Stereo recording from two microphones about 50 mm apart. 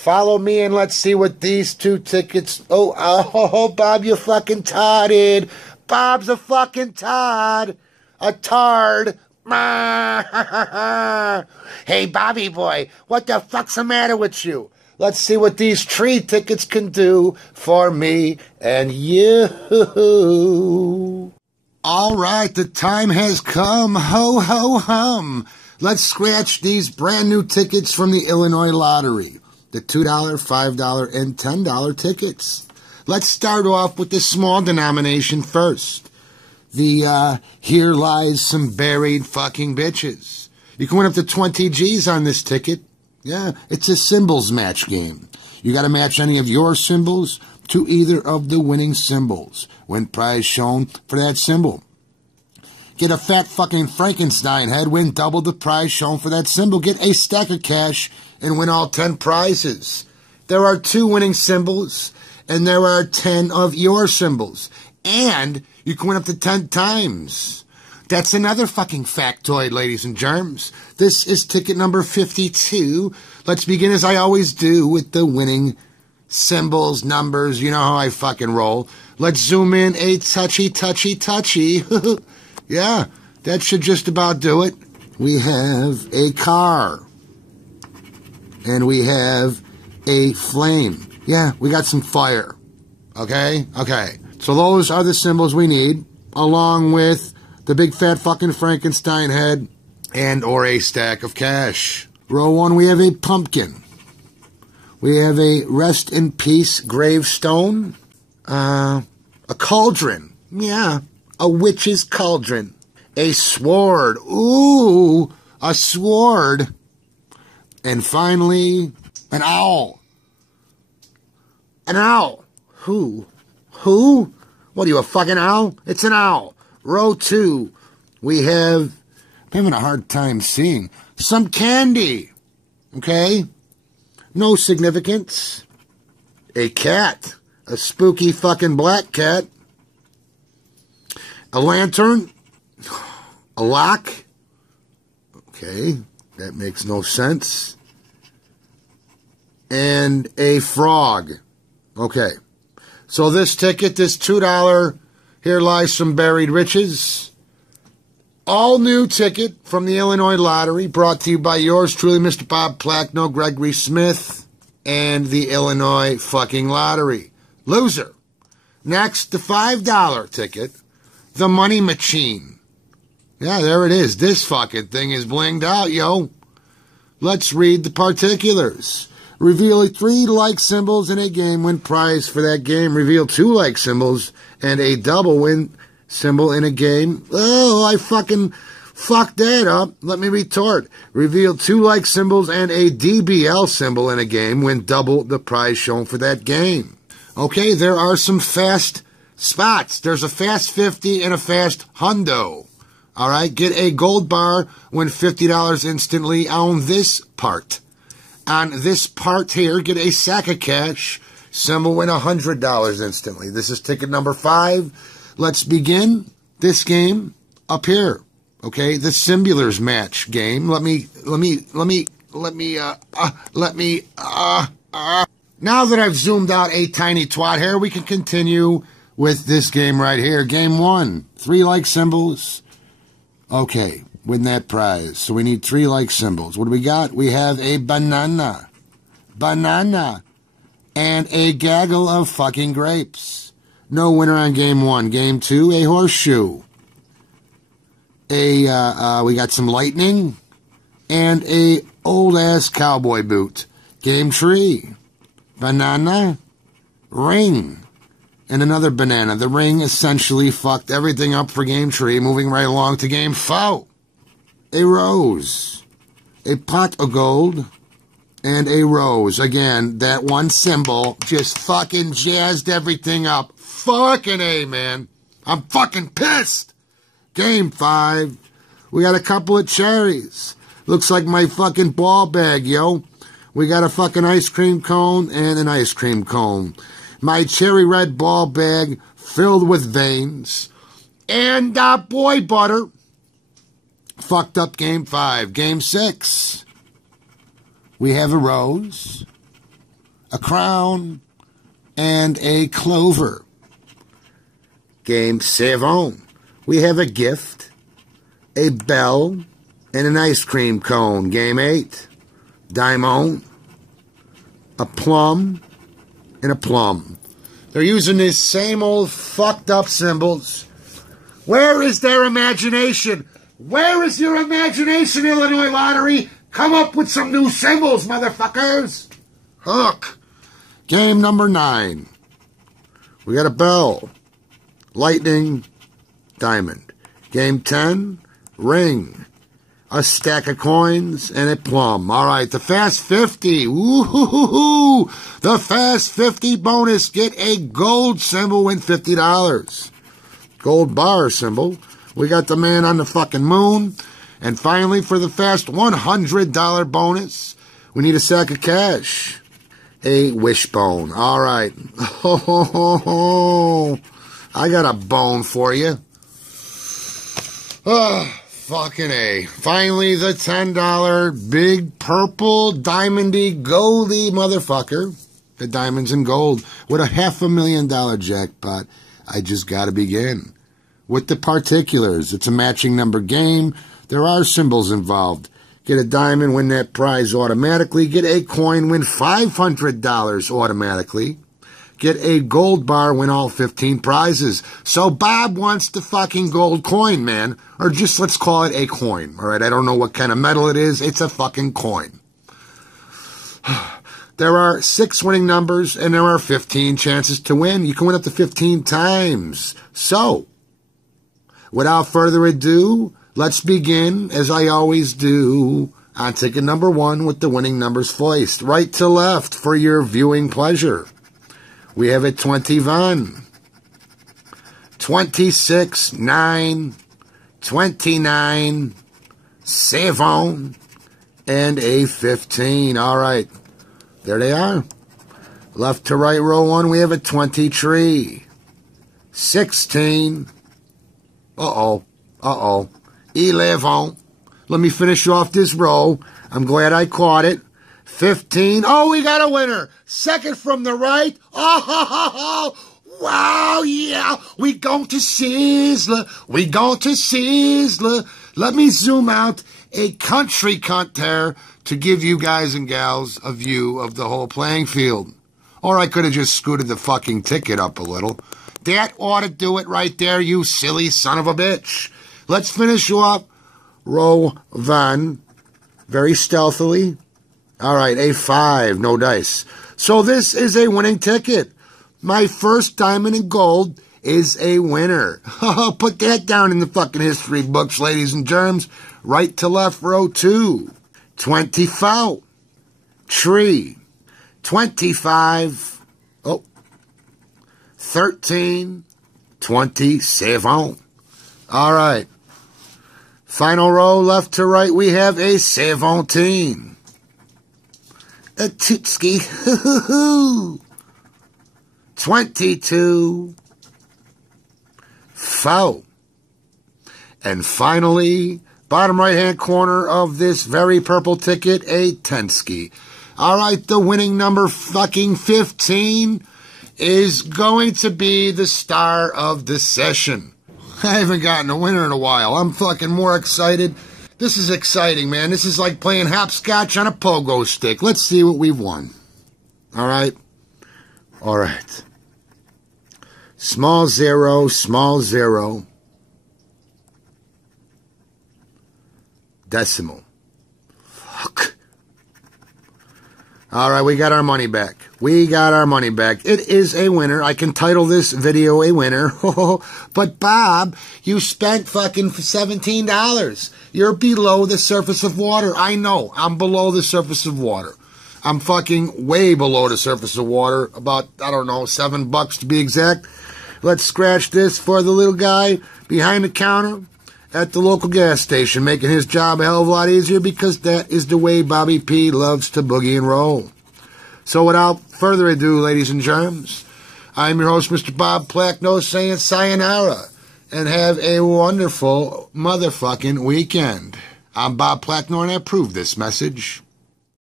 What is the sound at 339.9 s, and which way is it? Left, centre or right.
Speech, left.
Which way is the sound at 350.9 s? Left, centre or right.
Left.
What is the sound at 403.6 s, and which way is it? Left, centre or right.
Speech, left.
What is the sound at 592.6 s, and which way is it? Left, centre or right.
Speech, centre.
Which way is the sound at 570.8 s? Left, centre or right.
Centre.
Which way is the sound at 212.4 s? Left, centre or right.
Left.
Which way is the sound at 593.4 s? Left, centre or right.
Right.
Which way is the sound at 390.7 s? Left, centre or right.
Left.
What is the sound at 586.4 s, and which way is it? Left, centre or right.
Speech, centre.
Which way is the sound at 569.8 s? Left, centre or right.
Left.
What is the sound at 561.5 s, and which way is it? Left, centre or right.
Speech, right.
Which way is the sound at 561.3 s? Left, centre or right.
Centre.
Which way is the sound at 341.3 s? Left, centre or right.
Left.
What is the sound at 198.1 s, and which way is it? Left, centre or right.
Speech, left.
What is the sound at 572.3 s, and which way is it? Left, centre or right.
Speech, centre.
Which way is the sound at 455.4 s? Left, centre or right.
Right.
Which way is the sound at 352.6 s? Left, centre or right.
Left.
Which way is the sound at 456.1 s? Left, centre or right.
Centre.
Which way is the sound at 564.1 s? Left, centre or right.
Left.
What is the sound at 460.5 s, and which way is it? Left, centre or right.
Speech, left.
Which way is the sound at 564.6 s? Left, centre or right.
Left.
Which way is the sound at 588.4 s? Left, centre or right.
Left.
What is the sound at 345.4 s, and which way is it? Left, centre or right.
Speech, left.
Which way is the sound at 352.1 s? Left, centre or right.
Left.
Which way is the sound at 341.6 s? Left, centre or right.
Left.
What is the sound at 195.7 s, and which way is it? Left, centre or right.
Speech, left.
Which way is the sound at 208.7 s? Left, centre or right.
Left.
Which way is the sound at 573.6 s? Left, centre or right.
Left.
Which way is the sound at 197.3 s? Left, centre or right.
Centre.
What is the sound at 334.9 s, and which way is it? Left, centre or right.
Speech, left.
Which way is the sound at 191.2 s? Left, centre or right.
Left.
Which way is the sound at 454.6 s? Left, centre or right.
Centre.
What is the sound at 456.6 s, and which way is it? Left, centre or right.
Speech, centre.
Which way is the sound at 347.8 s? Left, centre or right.
Left.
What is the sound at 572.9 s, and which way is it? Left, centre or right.
Speech, left.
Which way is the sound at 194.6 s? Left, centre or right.
Left.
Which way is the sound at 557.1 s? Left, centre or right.
Left.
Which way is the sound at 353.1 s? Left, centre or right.
Left.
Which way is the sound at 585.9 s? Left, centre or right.
Left.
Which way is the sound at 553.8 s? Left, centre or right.
Left.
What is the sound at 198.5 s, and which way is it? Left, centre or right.
Speech, left.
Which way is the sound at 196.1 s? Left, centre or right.
Left.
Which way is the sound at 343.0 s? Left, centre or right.
Left.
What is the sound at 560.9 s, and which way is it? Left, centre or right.
Speech, left.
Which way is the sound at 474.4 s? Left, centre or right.
Centre.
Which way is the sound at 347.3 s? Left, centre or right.
Left.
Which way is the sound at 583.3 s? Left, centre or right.
Left.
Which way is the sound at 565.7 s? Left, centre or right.
Left.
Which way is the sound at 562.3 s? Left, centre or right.
Centre.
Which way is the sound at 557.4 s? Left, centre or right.
Left.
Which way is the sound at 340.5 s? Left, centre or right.
Left.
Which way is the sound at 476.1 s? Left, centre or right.
Centre.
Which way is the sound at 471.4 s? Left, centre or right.
Left.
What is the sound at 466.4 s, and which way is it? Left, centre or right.
Speech, centre.